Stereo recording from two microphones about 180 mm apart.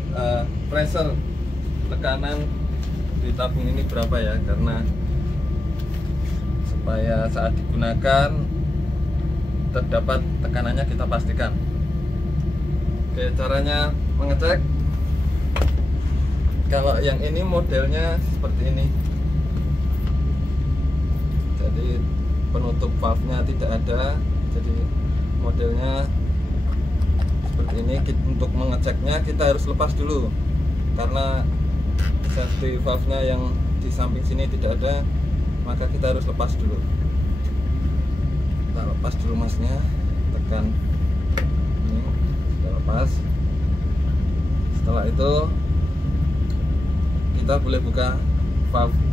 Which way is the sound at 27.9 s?
35° right (ahead or behind).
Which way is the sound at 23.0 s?
30° right (ahead or behind).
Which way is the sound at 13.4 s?
Centre (ahead or behind).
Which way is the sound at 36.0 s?
35° right (ahead or behind).